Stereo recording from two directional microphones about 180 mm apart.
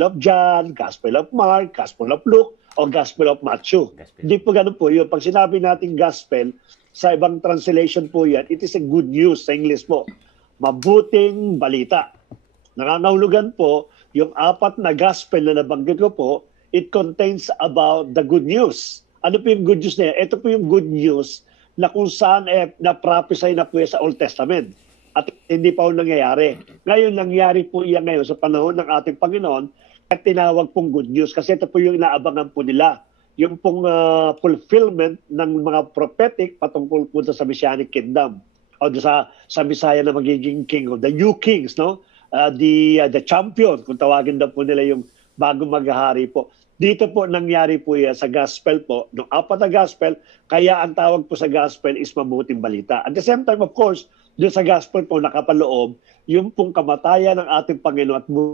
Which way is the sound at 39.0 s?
35° right (ahead or behind).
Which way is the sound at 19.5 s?
35° right (ahead or behind).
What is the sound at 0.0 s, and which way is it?
Speech, 35° right (ahead or behind).